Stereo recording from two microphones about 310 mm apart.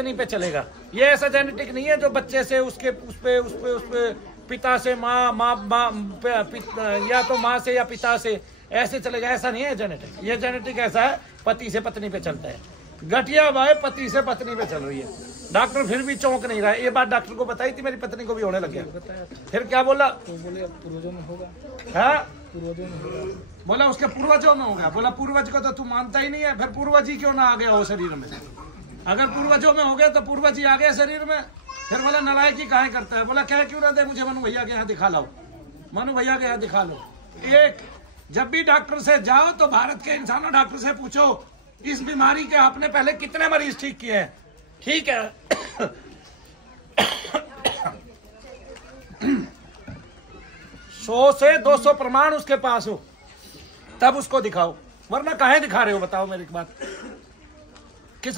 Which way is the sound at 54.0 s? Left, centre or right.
Centre.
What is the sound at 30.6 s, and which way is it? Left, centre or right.
A man's voice, right.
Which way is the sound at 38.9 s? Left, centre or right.
Right.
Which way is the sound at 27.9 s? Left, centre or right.
Right.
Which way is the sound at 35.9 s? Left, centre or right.
Right.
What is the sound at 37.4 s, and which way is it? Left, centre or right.
A man's voice, right.